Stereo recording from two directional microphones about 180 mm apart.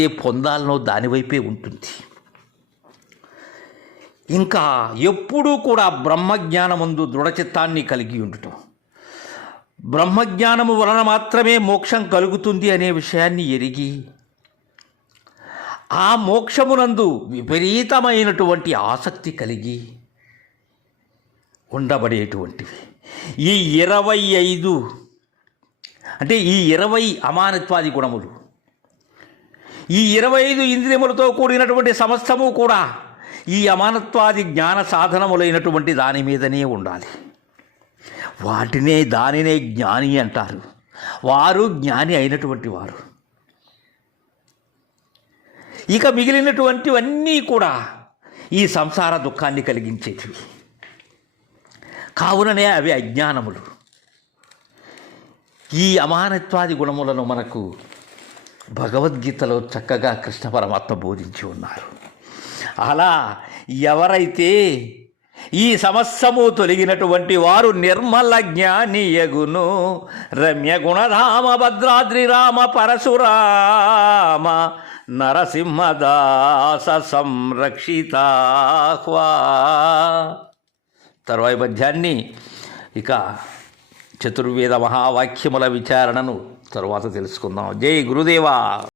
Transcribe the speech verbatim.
ఏ పొందాలనో దానివైపే ఉంటుంది. ఇంకా ఎప్పుడూ కూడా బ్రహ్మజ్ఞానమందు దృఢచిత్తాన్ని కలిగి ఉండటం, బ్రహ్మజ్ఞానము వలన మాత్రమే మోక్షం కలుగుతుంది అనే విషయాన్ని ఎరిగి ఆ మోక్షమునందు విపరీతమైనటువంటి ఆసక్తి కలిగి ఉండబడేటువంటివి. ఈ ఇరవై ఐదు అంటే ఈ ఇరవై అమానత్వాది గుణములు, ఈ ఇరవై ఐదు ఇంద్రియములతో కూడినటువంటి సమస్తము కూడా ఈ అమానత్వాది జ్ఞాన సాధనములైనటువంటి దాని మీదనే ఉండాలి. వాటినే దానినే జ్ఞాని అంటారు. వారు జ్ఞాని అయినటువంటి వారు. ఇక మిగిలినటువంటివన్నీ కూడా ఈ సంసార దుఃఖాన్ని కలిగించేటివి. కావుననే అవి అజ్ఞానములు. ఈ అమానత్వాది గుణములను మనకు భగవద్గీతలో చక్కగా కృష్ణ పరమాత్మ బోధించి ఉన్నారు. అలా ఎవరైతే ఈ సమస్తము తొలగినటువంటి వారు నిర్మల జ్ఞానియగును రమ్య గుణధామ భద్రాద్రి రామ పరశురామ నరసింహదాస సంరక్షితాహ్వా. తర్వాయి పద్యాన్ని ఇక చతుర్వేద మహావాక్యముల విచారణను తరువాత తెలుసుకుందాం. జై గురుదేవా.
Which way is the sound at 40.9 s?
30° left (ahead or behind).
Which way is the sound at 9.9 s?
40° left (ahead or behind).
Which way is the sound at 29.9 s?
50° left (ahead or behind).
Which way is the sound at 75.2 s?
35° left (ahead or behind).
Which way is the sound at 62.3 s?
50° left (ahead or behind).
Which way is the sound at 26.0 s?
45° left (ahead or behind).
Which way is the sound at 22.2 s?
45° left (ahead or behind).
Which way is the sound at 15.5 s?
45° left (ahead or behind).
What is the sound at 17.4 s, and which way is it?
A man's voice, 30° left (ahead or behind).